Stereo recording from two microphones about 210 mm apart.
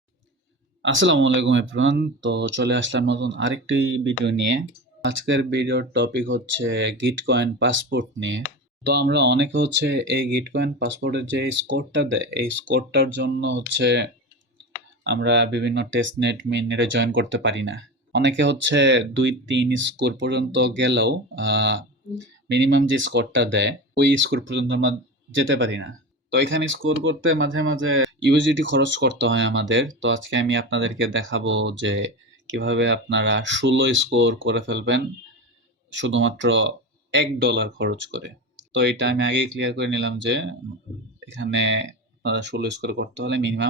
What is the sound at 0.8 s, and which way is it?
Speech, 60° right (ahead or behind).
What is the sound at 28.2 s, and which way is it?
Speech, 55° right (ahead or behind).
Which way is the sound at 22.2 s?
55° right (ahead or behind).